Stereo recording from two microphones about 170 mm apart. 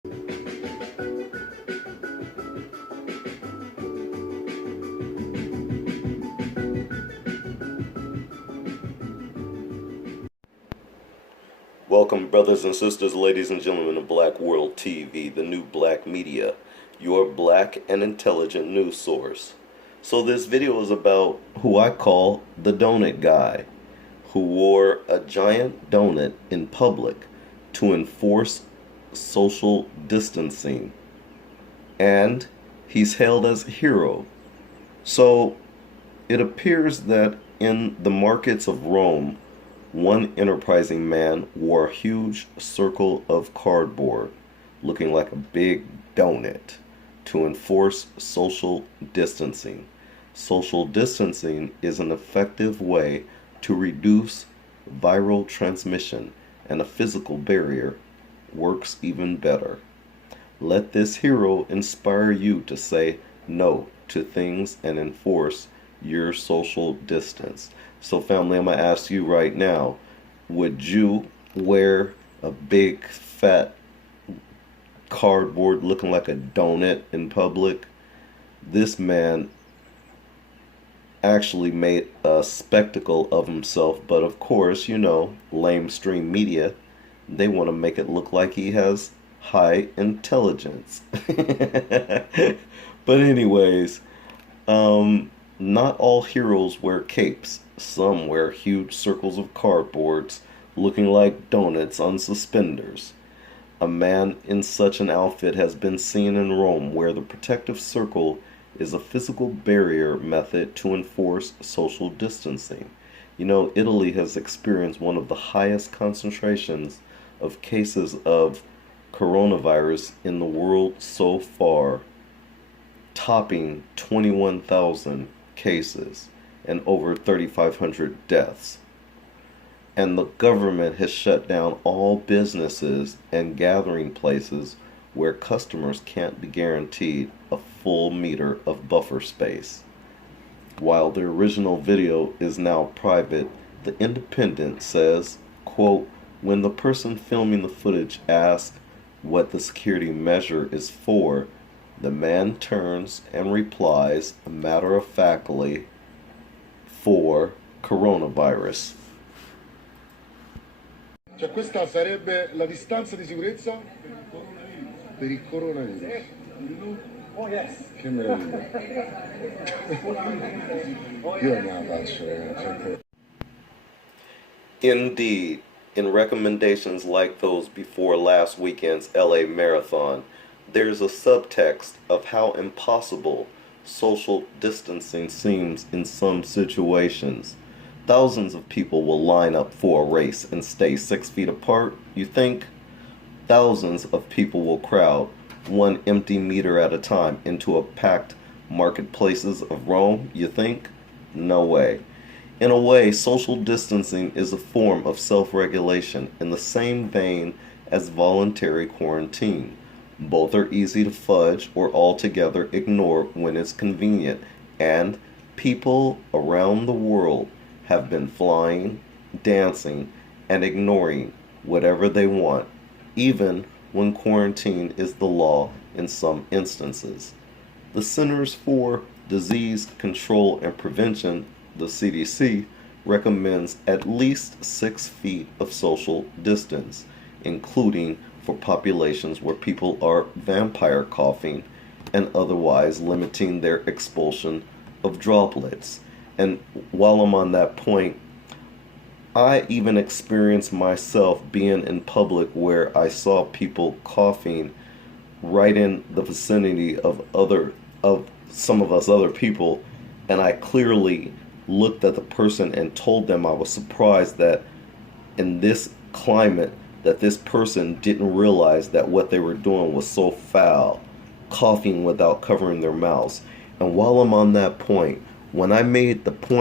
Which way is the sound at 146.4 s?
50° left (ahead or behind).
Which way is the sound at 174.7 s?
50° left (ahead or behind).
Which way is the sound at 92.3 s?
50° left (ahead or behind).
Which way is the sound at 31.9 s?
55° left (ahead or behind).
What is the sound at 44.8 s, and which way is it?
Speech, 55° left (ahead or behind).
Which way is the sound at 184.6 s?
50° left (ahead or behind).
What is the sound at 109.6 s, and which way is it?
Speech, 55° left (ahead or behind).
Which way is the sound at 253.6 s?
55° left (ahead or behind).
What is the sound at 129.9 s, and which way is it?
Speech, 50° left (ahead or behind).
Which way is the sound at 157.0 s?
50° left (ahead or behind).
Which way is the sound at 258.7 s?
55° left (ahead or behind).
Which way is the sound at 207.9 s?
50° left (ahead or behind).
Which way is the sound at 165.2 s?
40° left (ahead or behind).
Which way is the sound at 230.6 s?
50° left (ahead or behind).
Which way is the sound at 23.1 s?
55° left (ahead or behind).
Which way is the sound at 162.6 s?
65° left (ahead or behind).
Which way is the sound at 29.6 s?
50° left (ahead or behind).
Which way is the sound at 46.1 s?
50° left (ahead or behind).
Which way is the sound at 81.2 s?
50° left (ahead or behind).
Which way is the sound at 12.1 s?
55° left (ahead or behind).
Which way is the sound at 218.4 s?
50° left (ahead or behind).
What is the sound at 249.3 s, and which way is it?
Speech, 50° left (ahead or behind).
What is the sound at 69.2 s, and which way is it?
Speech, 55° left (ahead or behind).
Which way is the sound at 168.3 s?
45° left (ahead or behind).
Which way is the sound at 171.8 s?
35° left (ahead or behind).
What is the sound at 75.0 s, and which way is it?
Speech, 50° left (ahead or behind).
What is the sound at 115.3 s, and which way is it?
Speech, 50° left (ahead or behind).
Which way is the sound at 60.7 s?
45° left (ahead or behind).